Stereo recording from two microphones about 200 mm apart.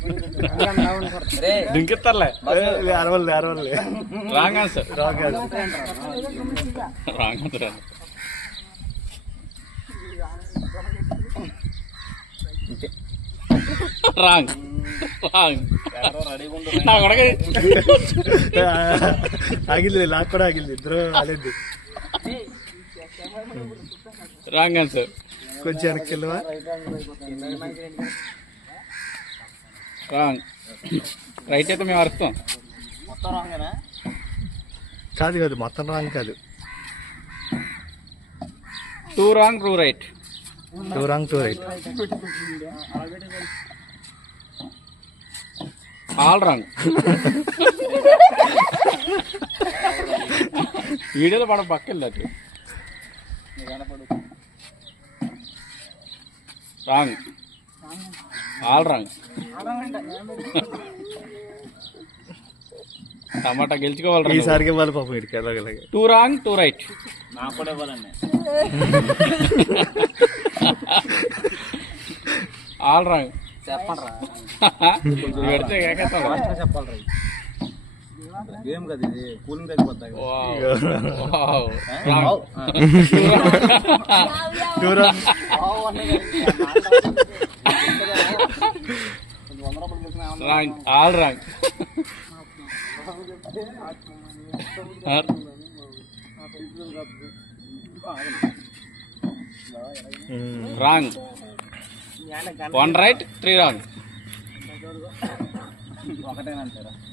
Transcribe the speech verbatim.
దుంకెత్తారులే అరవలే అరవలే wrong answer wrong answer wrong answer wrong wrong ఆగిల్ది నాకు కూడా ఆగిల్ది ఇద్దరు ఆగద్ది రాంగ్ ఆన్సర్ కొంచెం వెనక్కి వెళ్ళవా రాంగ్ రైట్ అయితే మేము అరుస్తాం కాదు కాదు మొత్తం రాంగ్ కాదు two wrong two right two wrong two right all wrong వీడియోలో పడ పక్కెళ్ళచ్చు రాంగ్ ఆల్ రాంగ్ టమాటా గెలుచుకోవాలి ఈసారికి వాళ్ళు పాపం ఇక్కడికి ఎలాగలాగే టూ రాంగ్ టూ రైట్ నాకు కూడా ఇవ్వాలండి ఆల్ రాంగ్ చెప్పరా పెడితే చెప్పాలి గేమ్ కదా ఇది కూలింగ్ తగ్గిపోతాయి wrong all wrong wrong one right three wrong ఒకటేనంటారా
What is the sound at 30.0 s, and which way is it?
Speech, 45° left (ahead or behind).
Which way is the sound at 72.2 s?
20° left (ahead or behind).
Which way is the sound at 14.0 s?
40° left (ahead or behind).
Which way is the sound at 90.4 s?
50° left (ahead or behind).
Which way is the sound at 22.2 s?
5° right (ahead or behind).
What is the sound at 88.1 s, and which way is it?
Chuckle, 25° left (ahead or behind).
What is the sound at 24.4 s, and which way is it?
Speech, 40° left (ahead or behind).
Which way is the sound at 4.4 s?
30° left (ahead or behind).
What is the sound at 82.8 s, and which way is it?
Speech, centre (ahead or behind).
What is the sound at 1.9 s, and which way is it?
A man's voice, 25° left (ahead or behind).